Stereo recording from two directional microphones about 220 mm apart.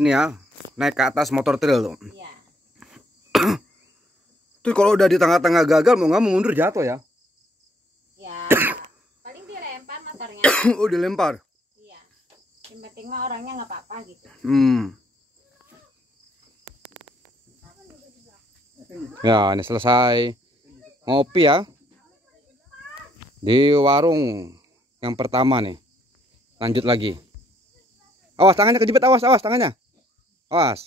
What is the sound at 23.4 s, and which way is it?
Speech, 25° right (ahead or behind).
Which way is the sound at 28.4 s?
25° right (ahead or behind).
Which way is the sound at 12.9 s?
40° right (ahead or behind).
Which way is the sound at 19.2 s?
20° right (ahead or behind).